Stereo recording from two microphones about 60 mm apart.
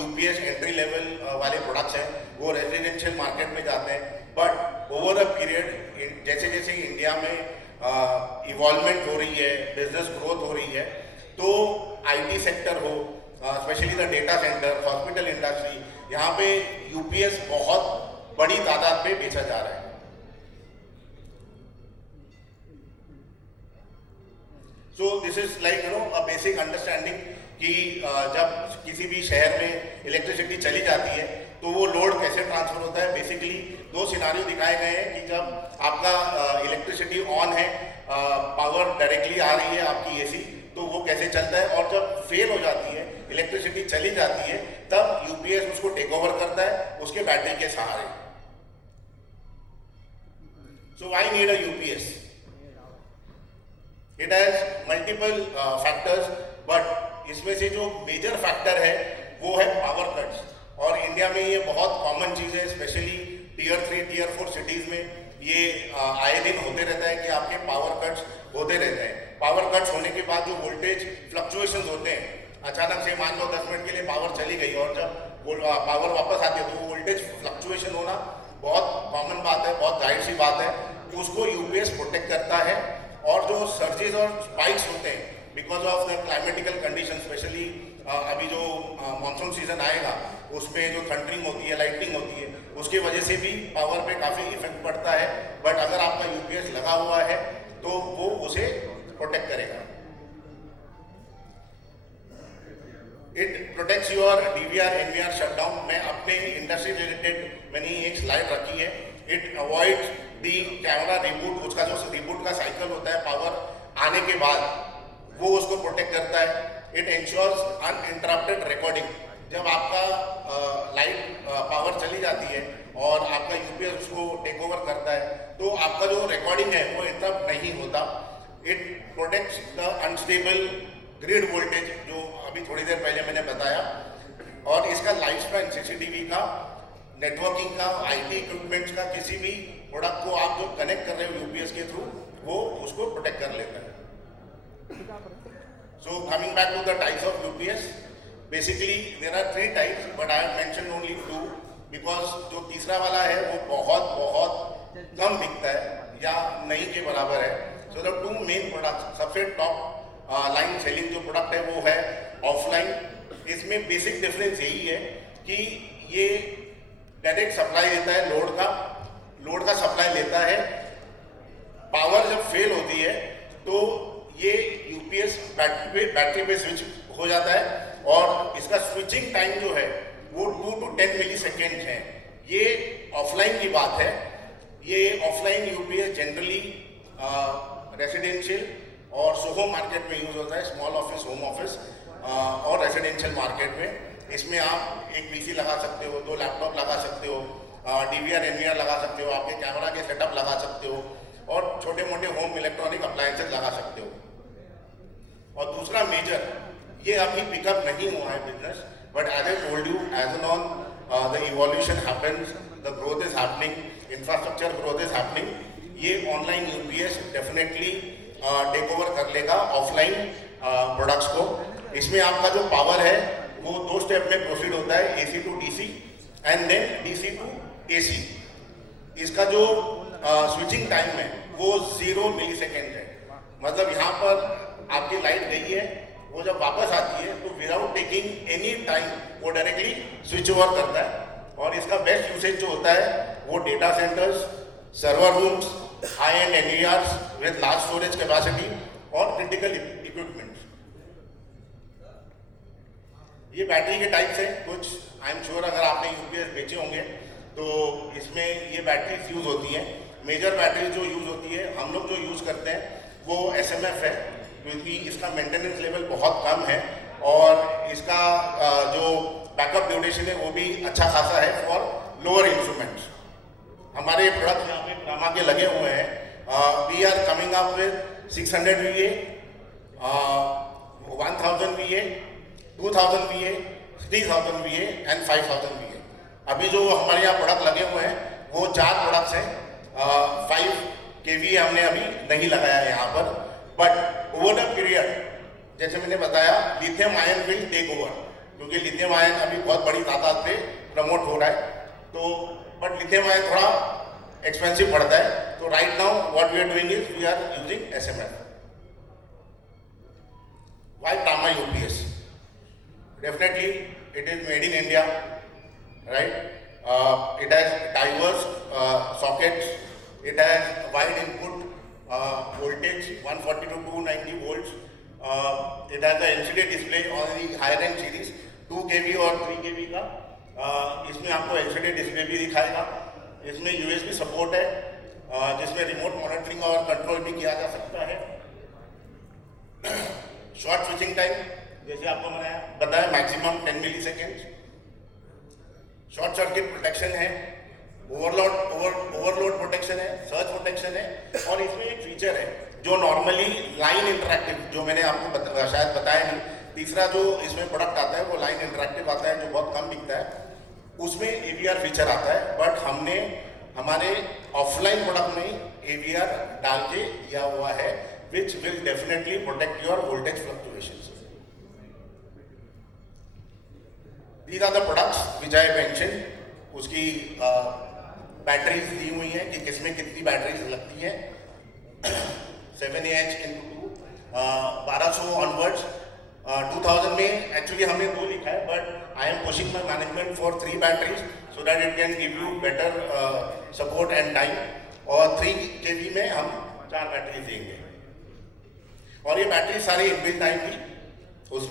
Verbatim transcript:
UPS entry level वाले products हैं वो रेजिडेंशियल मार्केट में जाते हैं, बट ओवर अ पीरियड जैसे जैसे इंडिया में इवॉल्वमेंट हो रही है, बिजनेस ग्रोथ हो रही है, तो आईटी सेक्टर हो, specially the data centre, hospital industry, यहाँ पे यूपीएस बहुत बड़ी तादाद पे बेचा जा रहा है। So this is like you know a basic understanding कि जब किसी भी शहर में इलेक्ट्रिसिटी चली जाती है तो वो लोड कैसे ट्रांसफर होता है। बेसिकली दो सिनारियो दिखाए गए हैं कि जब आपका इलेक्ट्रिसिटी ऑन है, पावर डायरेक्टली आ रही है आपकी एसी, तो वो कैसे चलता है, और जब फेल हो जाती है, इलेक्ट्रिसिटी चली जाती है, तब यूपीएस उसको टेक ओवर करता है उसके बैटरी के सहारे। So why need a UPS? It has multiple factors, but इसमें से जो मेजर फैक्टर है वो है पावर कट्स, और इंडिया में ये बहुत कॉमन चीज़ है, specially tier three tier four cities में ये आए दिन होते रहता है कि आपके पावर कट्स होते रहते हैं। पावर कट्स होने के बाद जो वोल्टेज फ्लक्चुएशंस होते हैं, अचानक से मान लो दस मिनट के लिए पावर चली गई और जब पावर वापस आती है तो वो वोल्टेज फ्लक्चुएशन होना बहुत कॉमन बात है, बहुत जाहिर सी बात है। उसको यूपीएस प्रोटेक्ट करता है, और जो सर्जेस और स्पाइक्स होते हैं because of the climatical condition, specially अभी जो मानसून सीजन आएगा उसमें जो थंडरिंग होती है, लाइटनिंग होती है, उसकी वजह से भी पावर पे काफ़ी इफेक्ट पड़ता है, बट अगर आपका यूपीएस लगा हुआ है तो वो उसे प्रोटेक्ट करेगा। It protects your DVR NVR shutdown. मैं अपने इंडस्ट्री रिलेटेड मैंने एक स्लाइड रखी है। It avoids the camera reboot, उसका जो रिबूट का साइकिल होता है पावर आने के बाद, वो उसको प्रोटेक्ट करता है। It ensures uninterrupted recording. जब आपका लाइट पावर चली जाती है और आपका यूपीएस उसको टेक ओवर करता है तो आपका जो रिकॉर्डिंग है वो इंटरप्ट नहीं होता। It protects the unstable grid voltage, जो अभी थोड़ी देर पहले मैंने बताया, और इसका लाइफ स्पैन सीसीटीवी का, नेटवर्किंग का, आईटी इक्विपमेंट्स का, किसी भी प्रोडक्ट को आप जो कनेक्ट कर रहे हो यूपीएस के थ्रू, वो उसको प्रोटेक्ट कर लेता है। So coming back to the types of U P S, basically there are three types, but I have mentioned only two because जो तीसरा वाला है वो बहुत बहुत कम बिकता है या नहीं के बराबर है। So the two main products, सबसे टॉप लाइन सेलिंग जो प्रोडक्ट है वो है ऑफलाइन। इसमें बेसिक डिफरेंस यही है कि ये डायरेक्ट सप्लाई देता है, लोड का लोड का सप्लाई लेता है। पावर जब फेल होती है तो ये यूपीएस बैटरी पे बैटरी पे स्विच हो जाता है, और इसका स्विचिंग टाइम जो है वो to to ten milli second है। ये ऑफलाइन की बात है। ये ऑफलाइन यूपीएस जनरली रेसिडेंशियल और सोहो मार्केट में यूज होता है, स्मॉल ऑफिस, होम ऑफिस और रेसिडेंशियल मार्केट में। इसमें आप एक पीसी लगा सकते हो, दो लैपटॉप लगा सकते हो, डीवीआर एनवीआर लगा सकते हो, आपके कैमरा के सेटअप लगा सकते हो, और छोटे मोटे होम इलेक्ट्रॉनिक अप्लायंसेस लगा सकते हो। और दूसरा मेजर, ये अभी पिकअप नहीं हुआ है business, but as I told you, as an on the evolution happens, the growth is happening, infrastructure growth is happening, ये online UPS definitely take over कर लेगा ऑफलाइन प्रोडक्ट्स को। इसमें आपका जो पावर है वो दो स्टेप में प्रोसीड होता है, AC to DC and then DC to AC. इसका जो स्विचिंग uh, टाइम है वो जीरो मिली सेकेंड है, मतलब यहाँ पर आपकी लाइट गई है, वो जब वापस आती है तो विदाउट टेकिंग एनी टाइम वो डायरेक्टली स्विच ओवर करता है। और इसका बेस्ट यूसेज जो होता है वो data centres, server rooms, high and एनवीआर्स with large storage capacity और क्रिटिकल इक्विपमेंट। ये बैटरी के टाइप्स हैं कुछ, आई एम श्योर अगर आपने यूपीएस बेचे होंगे तो इसमें ये बैटरीज यूज़ होती हैं। मेजर बैटरीज जो यूज़ होती है, हम लोग जो यूज़ करते हैं वो एस एम एफ है, क्योंकि इसका मेंटेनेंस लेवल बहुत कम है और इसका जो बैकअप ड्यूरेशन है वो भी अच्छा खासा है फॉर लोअर इंस्ट्रूमेंट्स। हमारे प्रोडक्ट यहाँ पे ब्राह्मा के लगे हुए हैं। We are coming up with six hundred V A, one thousand V A, two thousand V A, three thousand V A and five thousand V A. अभी जो हमारे यहाँ प्रोडक्ट लगे हुए हैं वो चार प्रोडक्ट्स हैं। फाइव के वी हमने अभी नहीं लगाया है यहाँ पर, बट ओवर द पीरियड जैसे मैंने बताया lithium ion will take over, क्योंकि लिथियम आयन अभी बहुत बड़ी तादाद पे प्रमोट हो रहा है। तो बट लिथियम आयन थोड़ा एक्सपेंसिव पड़ता है, तो right now what we are doing is we are using S M F. Why Brahma UPS? Definitely it is made in India, right? Uh, it has diverse uh, sockets, it has wide input uh, voltage one forty to two ninety volts, uh, it has the L C D display on the higher end series two K V और three K V का। uh, इसमें आपको L C D display भी दिखाएगा। इसमें U S B support है uh, जिसमें remote monitoring और कंट्रोल भी किया जा सकता है। शॉर्ट स्विचिंग टाइम जैसे आपको मैंने बताया मैक्सिमम टेन मिली सेकेंड। शॉर्ट सर्किट प्रोटेक्शन है, ओवरलोड ओवर ओवरलोड प्रोटेक्शन है, सर्च प्रोटेक्शन है, और इसमें एक फीचर है जो नॉर्मली लाइन इंटरैक्टिव, जो मैंने आपको बता, शायद बताया नहीं, तीसरा जो इसमें प्रोडक्ट आता है वो लाइन इंटरैक्टिव आता है जो बहुत कम बिकता है, उसमें ए वी आर फीचर आता है। बट हमने हमारे ऑफलाइन प्रोडक्ट में ए वी आर डाल के दिया हुआ है which will definitely protect your voltage fluctuations. These are the products which I mentioned. उसकी बैटरीज दी हुई हैं कि किसमें कितनी बैटरीज लगती हैं। Seven A H into two, बारह सौ ऑनवर्ड्स। टू थाउजेंड में एक्चुअली हमने दो लिखा है, but I am pushing my management for three batteries so that it can give you better support and time. और थ्री के वी में हम चार बैटरीज देंगे, और ये बैटरी सारी इनबिल्ट आएंगी।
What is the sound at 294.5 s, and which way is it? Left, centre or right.
A man's voice, left.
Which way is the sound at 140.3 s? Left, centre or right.
Left.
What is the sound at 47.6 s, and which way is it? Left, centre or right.
A man's voice, left.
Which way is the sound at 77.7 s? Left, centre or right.
Left.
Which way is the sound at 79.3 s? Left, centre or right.
Left.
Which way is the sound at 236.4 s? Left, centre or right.
Left.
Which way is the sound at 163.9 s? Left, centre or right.
Left.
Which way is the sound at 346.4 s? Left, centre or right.
Left.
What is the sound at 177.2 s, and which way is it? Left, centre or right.
A man's voice, left.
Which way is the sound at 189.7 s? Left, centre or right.
Left.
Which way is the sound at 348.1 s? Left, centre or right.
Left.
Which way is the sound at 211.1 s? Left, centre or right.
Left.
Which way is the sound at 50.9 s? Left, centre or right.
Left.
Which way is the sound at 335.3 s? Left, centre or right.
Left.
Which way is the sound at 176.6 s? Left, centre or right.
Right.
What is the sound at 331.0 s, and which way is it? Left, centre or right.
A man's voice, left.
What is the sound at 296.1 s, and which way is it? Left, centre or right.
A man's voice, left.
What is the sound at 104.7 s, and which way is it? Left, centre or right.
A man's voice, left.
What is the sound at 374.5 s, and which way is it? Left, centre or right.
A man's voice, left.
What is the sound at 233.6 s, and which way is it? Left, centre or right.
A man's voice, left.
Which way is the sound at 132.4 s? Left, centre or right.
Left.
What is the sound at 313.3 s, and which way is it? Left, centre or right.
A man's voice, left.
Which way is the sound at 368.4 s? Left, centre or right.
Left.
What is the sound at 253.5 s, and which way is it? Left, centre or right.
A man's voice, left.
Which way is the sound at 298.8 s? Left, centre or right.
Left.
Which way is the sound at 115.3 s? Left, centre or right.
Left.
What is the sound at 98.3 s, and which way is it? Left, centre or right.
A man's voice, left.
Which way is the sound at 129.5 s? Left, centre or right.
Left.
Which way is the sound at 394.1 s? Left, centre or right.
Left.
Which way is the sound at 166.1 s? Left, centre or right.
Left.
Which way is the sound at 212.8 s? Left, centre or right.
Left.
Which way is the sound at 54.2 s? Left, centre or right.
Left.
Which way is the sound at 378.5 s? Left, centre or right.
Left.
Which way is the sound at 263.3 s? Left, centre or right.
Left.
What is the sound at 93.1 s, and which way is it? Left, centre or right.
A man's voice, left.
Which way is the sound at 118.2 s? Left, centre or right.
Left.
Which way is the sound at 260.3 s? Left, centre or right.
Left.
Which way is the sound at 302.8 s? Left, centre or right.
Left.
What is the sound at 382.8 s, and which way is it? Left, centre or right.
A man's voice, left.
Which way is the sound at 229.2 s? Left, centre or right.
Left.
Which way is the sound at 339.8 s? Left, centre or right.
Left.